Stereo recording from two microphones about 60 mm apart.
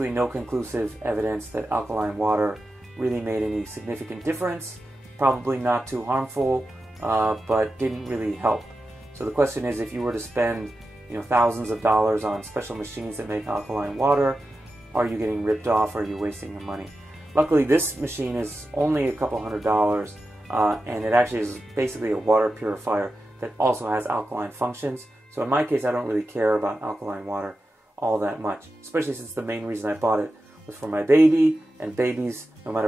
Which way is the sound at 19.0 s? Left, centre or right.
Right.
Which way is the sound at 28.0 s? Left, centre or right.
Right.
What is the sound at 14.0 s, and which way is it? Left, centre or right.
Speech, right.